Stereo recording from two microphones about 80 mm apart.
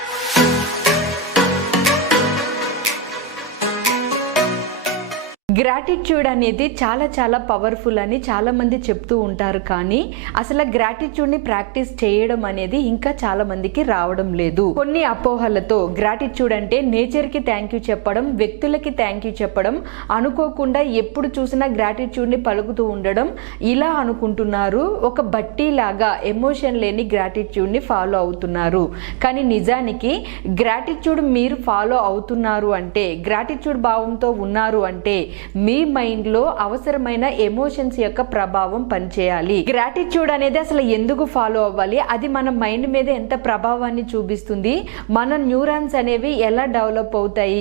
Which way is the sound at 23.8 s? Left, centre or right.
Right.